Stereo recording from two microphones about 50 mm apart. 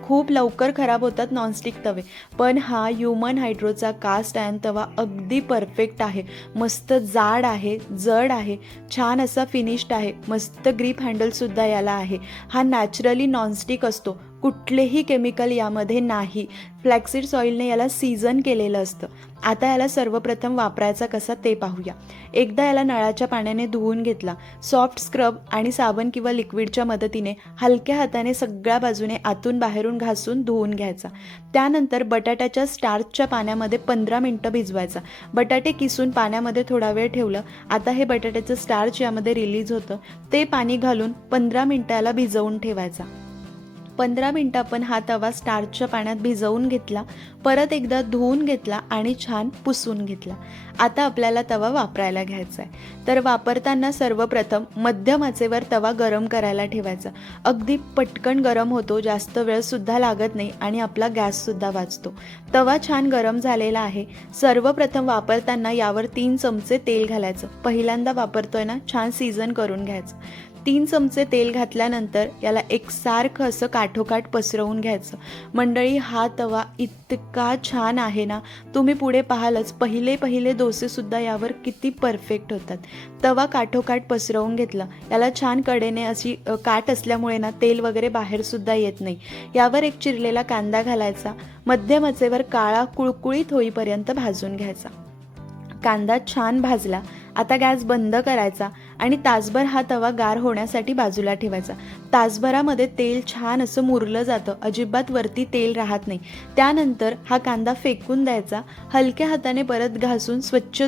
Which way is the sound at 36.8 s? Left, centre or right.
Left.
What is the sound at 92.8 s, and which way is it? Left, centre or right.
A woman's voice, centre.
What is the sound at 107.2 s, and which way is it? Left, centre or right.
A woman's voice, left.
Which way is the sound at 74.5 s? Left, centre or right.
Left.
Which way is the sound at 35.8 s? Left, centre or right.
Centre.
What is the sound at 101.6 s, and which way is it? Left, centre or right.
A woman's voice, centre.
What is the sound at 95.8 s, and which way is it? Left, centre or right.
A woman's voice, left.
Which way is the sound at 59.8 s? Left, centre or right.
Left.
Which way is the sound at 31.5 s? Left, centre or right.
Centre.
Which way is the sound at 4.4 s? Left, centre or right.
Left.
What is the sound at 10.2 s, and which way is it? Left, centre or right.
A woman's voice, centre.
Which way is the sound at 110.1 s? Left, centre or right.
Centre.